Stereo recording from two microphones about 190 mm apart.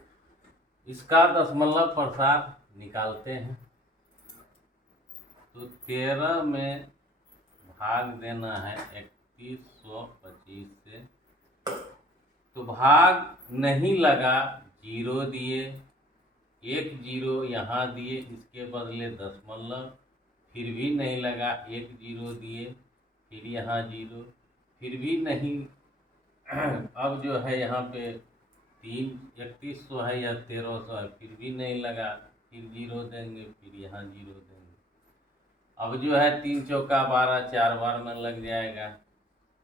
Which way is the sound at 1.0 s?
15° right (ahead or behind).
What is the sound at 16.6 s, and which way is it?
A man's voice, 5° right (ahead or behind).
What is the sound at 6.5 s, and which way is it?
Speech, 10° right (ahead or behind).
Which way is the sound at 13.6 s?
5° right (ahead or behind).